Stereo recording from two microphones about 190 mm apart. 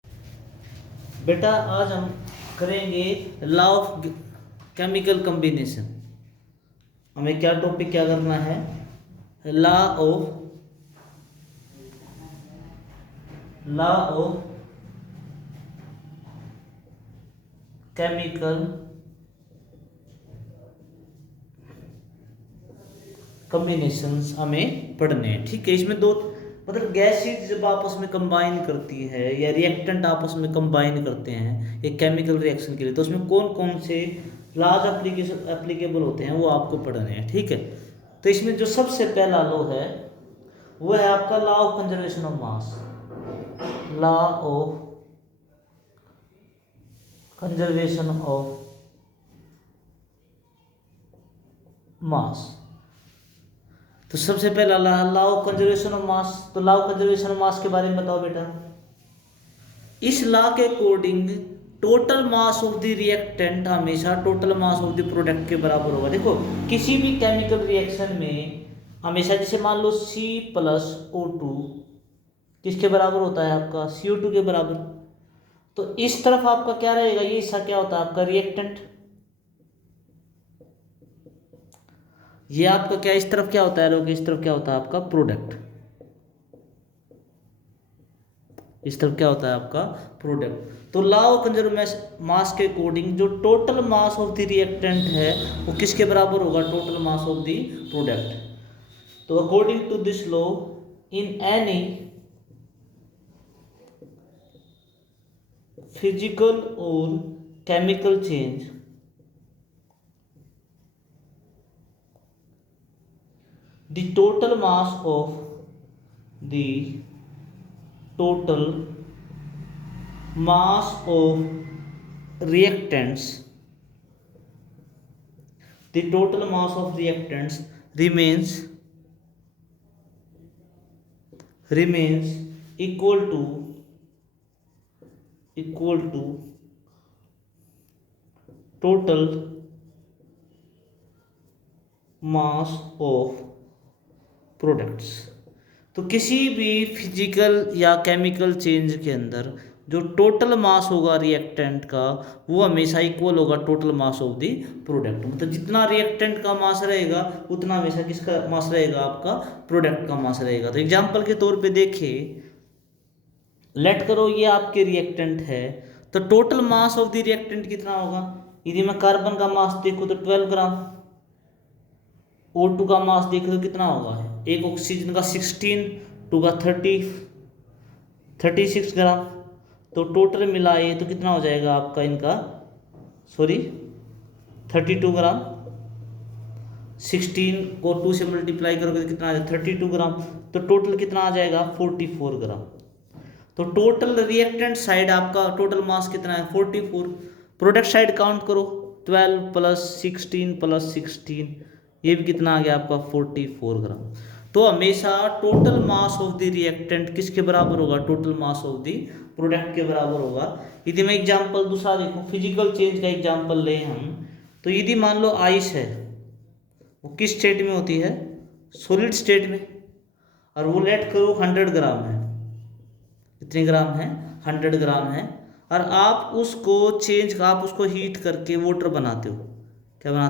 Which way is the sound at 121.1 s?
45° left (ahead or behind).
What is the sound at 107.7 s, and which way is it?
Speech, 35° left (ahead or behind).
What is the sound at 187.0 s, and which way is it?
Speech, 45° left (ahead or behind).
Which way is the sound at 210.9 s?
60° left (ahead or behind).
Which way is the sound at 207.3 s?
55° left (ahead or behind).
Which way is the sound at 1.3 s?
45° left (ahead or behind).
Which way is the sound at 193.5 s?
45° left (ahead or behind).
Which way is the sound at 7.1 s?
50° left (ahead or behind).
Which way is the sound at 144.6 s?
50° left (ahead or behind).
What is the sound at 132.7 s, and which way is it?
Speech, 35° left (ahead or behind).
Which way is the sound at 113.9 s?
30° left (ahead or behind).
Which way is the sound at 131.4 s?
65° left (ahead or behind).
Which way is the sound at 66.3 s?
45° left (ahead or behind).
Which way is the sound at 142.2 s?
35° left (ahead or behind).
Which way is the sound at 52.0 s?
15° left (ahead or behind).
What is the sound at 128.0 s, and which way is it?
A man's voice, 65° left (ahead or behind).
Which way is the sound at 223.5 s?
55° left (ahead or behind).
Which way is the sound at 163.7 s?
35° left (ahead or behind).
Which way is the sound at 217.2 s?
55° left (ahead or behind).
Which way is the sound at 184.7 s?
40° left (ahead or behind).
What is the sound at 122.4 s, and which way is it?
A man's voice, 50° left (ahead or behind).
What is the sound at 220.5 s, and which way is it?
A man's voice, 55° left (ahead or behind).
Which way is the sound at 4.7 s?
50° left (ahead or behind).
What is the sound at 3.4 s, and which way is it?
A man's voice, 60° left (ahead or behind).